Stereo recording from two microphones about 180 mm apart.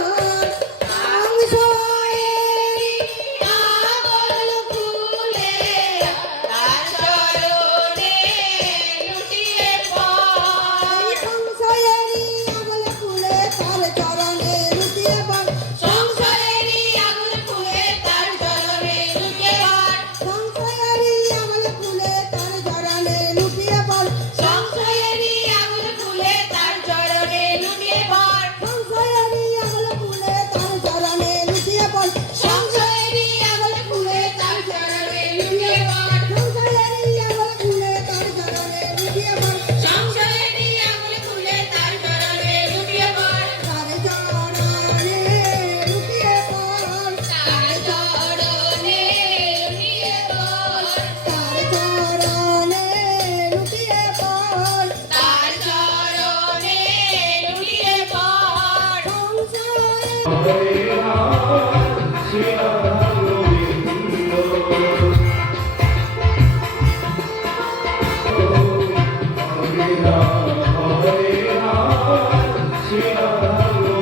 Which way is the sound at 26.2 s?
40° left (ahead or behind).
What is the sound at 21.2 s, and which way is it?
Music, 40° left (ahead or behind).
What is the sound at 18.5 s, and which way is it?
Music, 40° left (ahead or behind).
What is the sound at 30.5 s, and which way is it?
Music, 35° left (ahead or behind).